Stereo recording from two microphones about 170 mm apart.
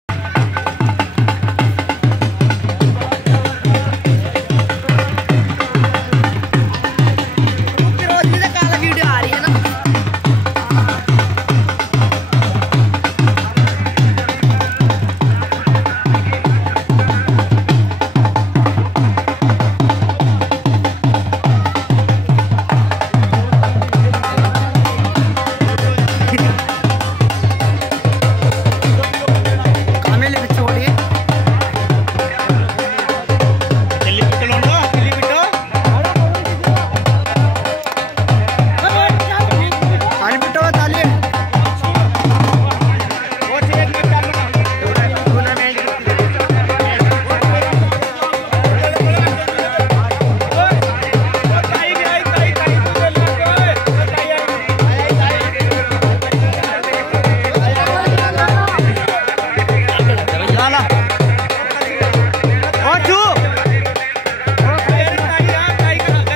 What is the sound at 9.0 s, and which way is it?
Music, 25° left (ahead or behind).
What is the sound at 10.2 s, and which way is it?
Music, 30° left (ahead or behind).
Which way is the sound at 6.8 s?
25° right (ahead or behind).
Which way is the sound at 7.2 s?
40° right (ahead or behind).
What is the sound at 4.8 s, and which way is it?
Music, 5° left (ahead or behind).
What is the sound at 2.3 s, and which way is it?
Music, 25° left (ahead or behind).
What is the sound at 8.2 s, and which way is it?
Music, 90° left.